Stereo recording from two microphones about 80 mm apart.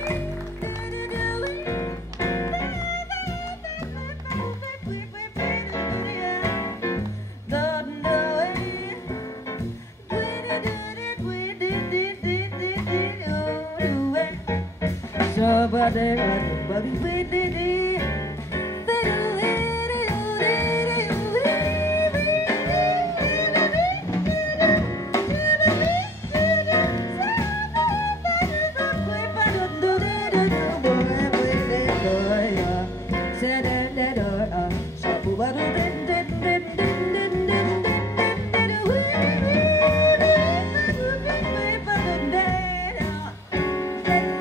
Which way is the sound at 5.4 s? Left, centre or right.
Left.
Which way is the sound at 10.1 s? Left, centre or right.
Left.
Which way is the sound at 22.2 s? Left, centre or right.
Left.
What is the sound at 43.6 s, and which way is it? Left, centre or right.
Music, left.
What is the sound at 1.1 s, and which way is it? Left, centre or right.
Music, left.